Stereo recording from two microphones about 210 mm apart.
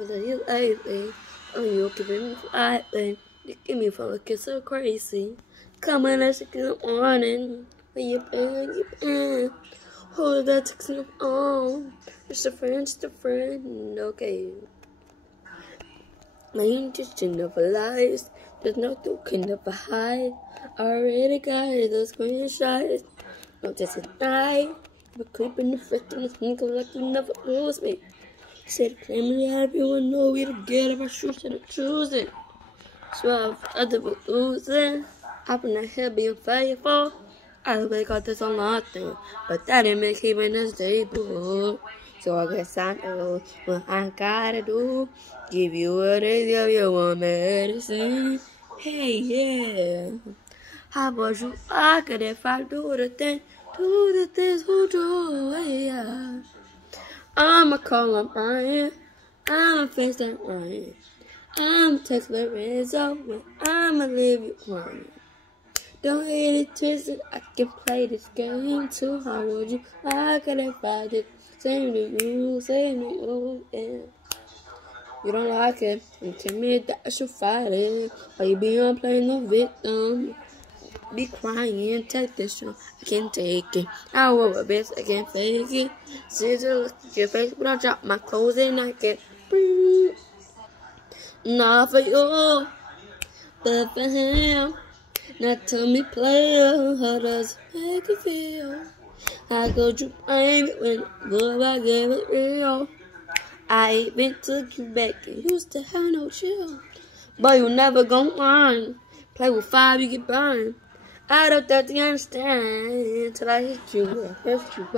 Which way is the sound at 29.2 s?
55° right (ahead or behind).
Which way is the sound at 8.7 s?
15° right (ahead or behind).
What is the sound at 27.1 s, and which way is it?
A woman's voice, 10° right (ahead or behind).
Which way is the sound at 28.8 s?
45° right (ahead or behind).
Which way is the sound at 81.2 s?
15° right (ahead or behind).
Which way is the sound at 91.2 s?
20° right (ahead or behind).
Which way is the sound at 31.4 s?
20° right (ahead or behind).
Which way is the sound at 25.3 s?
15° right (ahead or behind).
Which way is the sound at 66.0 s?
20° right (ahead or behind).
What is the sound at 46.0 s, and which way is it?
A woman's voice, 10° right (ahead or behind).